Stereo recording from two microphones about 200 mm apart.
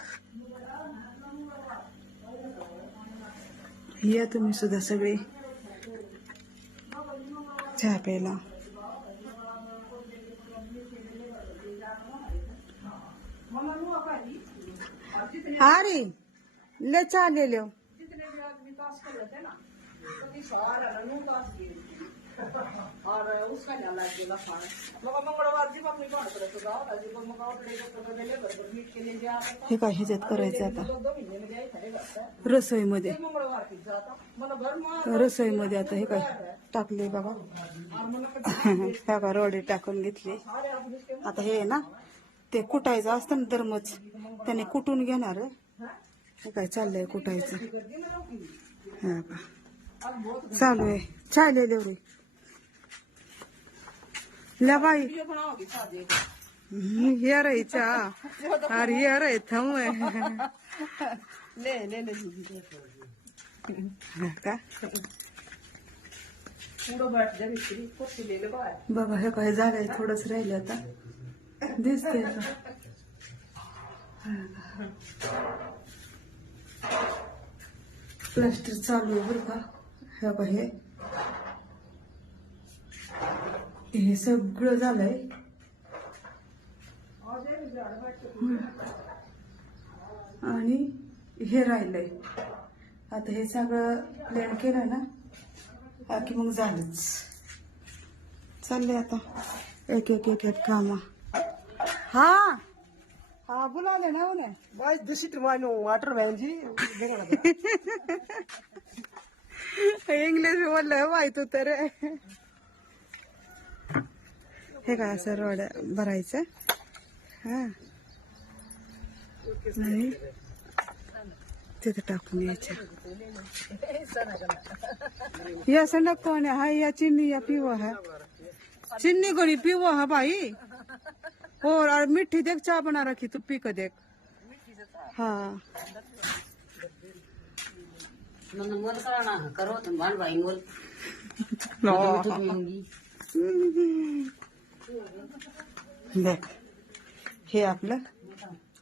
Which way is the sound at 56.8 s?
Centre (ahead or behind).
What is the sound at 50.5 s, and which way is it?
Speech, 5° left (ahead or behind).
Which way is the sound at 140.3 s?
10° right (ahead or behind).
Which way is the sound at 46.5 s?
15° right (ahead or behind).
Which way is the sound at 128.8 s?
Centre (ahead or behind).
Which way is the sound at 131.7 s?
Centre (ahead or behind).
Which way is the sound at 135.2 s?
Centre (ahead or behind).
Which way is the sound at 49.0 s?
Centre (ahead or behind).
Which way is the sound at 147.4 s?
Centre (ahead or behind).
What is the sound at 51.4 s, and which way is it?
Speech, 15° right (ahead or behind).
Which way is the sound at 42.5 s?
Centre (ahead or behind).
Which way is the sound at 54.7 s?
Centre (ahead or behind).